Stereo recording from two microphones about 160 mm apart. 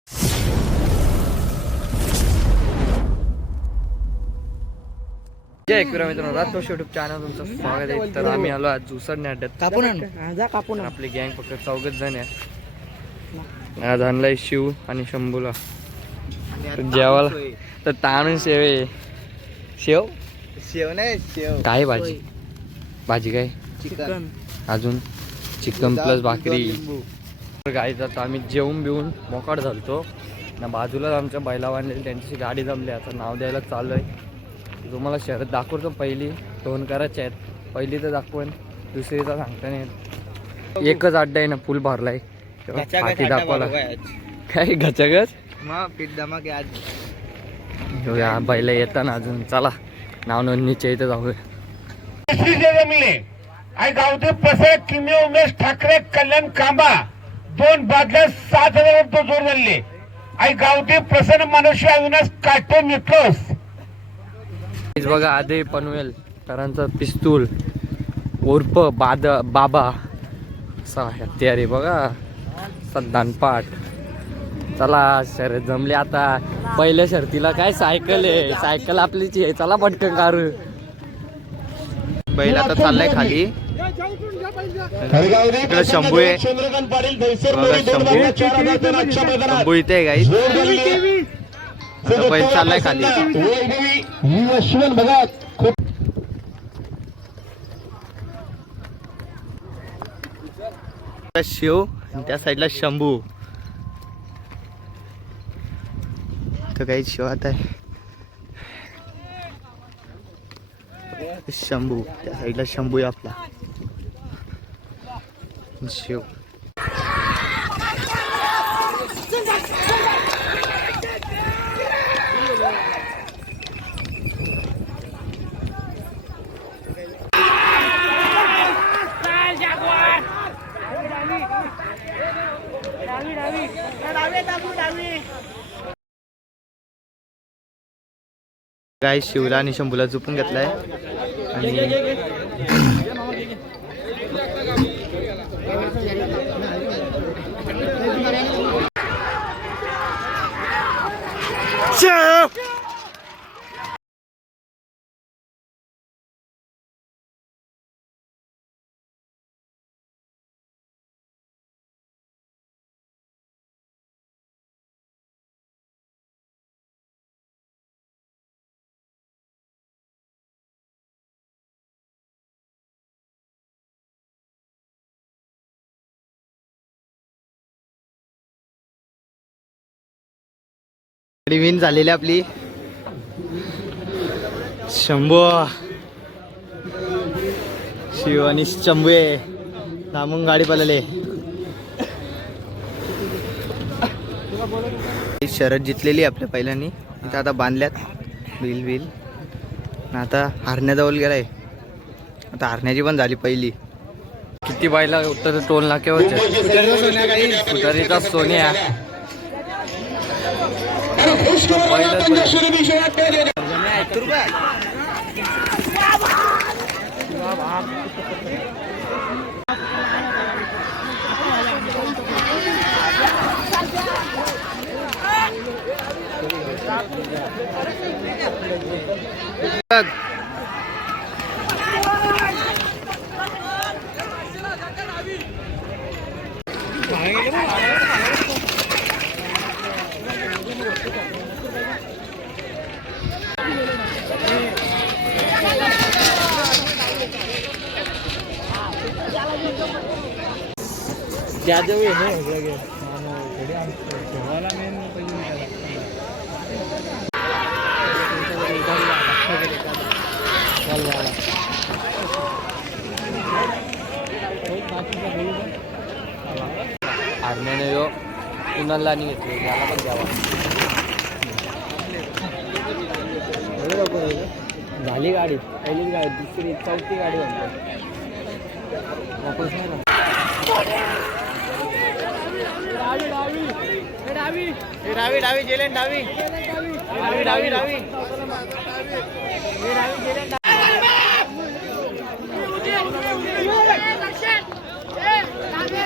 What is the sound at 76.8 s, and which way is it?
Speech, 30° right (ahead or behind).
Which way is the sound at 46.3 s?
60° left (ahead or behind).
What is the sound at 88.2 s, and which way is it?
Speech, 50° right (ahead or behind).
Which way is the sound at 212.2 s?
30° left (ahead or behind).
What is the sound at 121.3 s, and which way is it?
Sheep, 90° left.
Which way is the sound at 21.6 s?
30° left (ahead or behind).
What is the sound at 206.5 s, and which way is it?
A man's voice, 80° left.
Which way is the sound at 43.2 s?
85° left.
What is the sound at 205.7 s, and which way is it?
A man's voice, 25° left (ahead or behind).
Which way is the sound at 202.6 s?
5° right (ahead or behind).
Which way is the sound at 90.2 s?
50° right (ahead or behind).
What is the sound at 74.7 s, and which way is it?
Speech, 15° right (ahead or behind).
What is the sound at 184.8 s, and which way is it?
Speech, 15° left (ahead or behind).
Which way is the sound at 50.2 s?
30° left (ahead or behind).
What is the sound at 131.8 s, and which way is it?
Run, 75° left (ahead or behind).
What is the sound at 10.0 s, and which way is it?
Speech, 60° right (ahead or behind).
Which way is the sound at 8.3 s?
Centre (ahead or behind).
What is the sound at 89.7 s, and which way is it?
Speech, centre (ahead or behind).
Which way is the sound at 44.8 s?
40° left (ahead or behind).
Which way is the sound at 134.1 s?
15° left (ahead or behind).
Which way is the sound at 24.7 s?
25° left (ahead or behind).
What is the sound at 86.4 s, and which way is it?
Speech, 55° right (ahead or behind).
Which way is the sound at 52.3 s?
Centre (ahead or behind).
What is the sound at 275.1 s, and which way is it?
Speech, 50° right (ahead or behind).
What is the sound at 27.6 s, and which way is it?
Speech, 5° left (ahead or behind).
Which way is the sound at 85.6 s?
10° left (ahead or behind).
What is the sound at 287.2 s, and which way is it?
Speech, 5° right (ahead or behind).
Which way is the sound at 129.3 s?
90° left.